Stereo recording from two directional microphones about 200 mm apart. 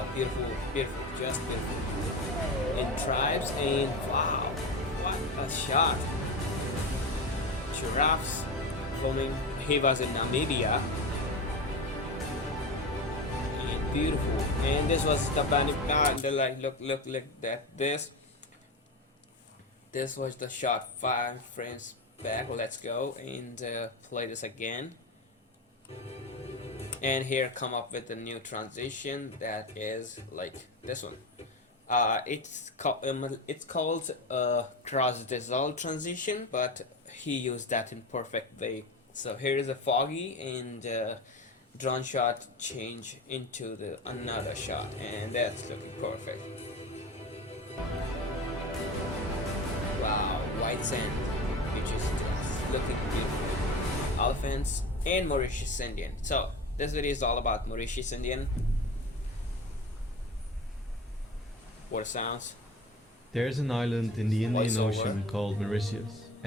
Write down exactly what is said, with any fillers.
Beautiful, beautiful, just beautiful. And tribes and wow, what a shot. Giraffes filming. He was in Namibia. And beautiful. And this was the banana. Ah, like look, look, look that this. This was the shot five frames back. Let's go and uh, play this again. And here come up with a new transition that is like this one. Uh, it's called um, it's called uh, cross dissolve transition, but he used that in perfect way. So here is a foggy and uh, drone shot change into the another shot, and that's looking perfect. Wow, white sand, which is just looking beautiful. Elephants and Mauritius Indian. So this video is all about Mauritius Indian. Water sounds. There's an island in the Indian Ocean called Mauritius.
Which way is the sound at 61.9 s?
40° left (ahead or behind).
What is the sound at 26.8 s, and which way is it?
Speech, 40° left (ahead or behind).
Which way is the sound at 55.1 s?
40° left (ahead or behind).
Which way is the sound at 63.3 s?
Centre (ahead or behind).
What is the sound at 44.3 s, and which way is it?
Speech, 40° left (ahead or behind).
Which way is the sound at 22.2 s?
40° left (ahead or behind).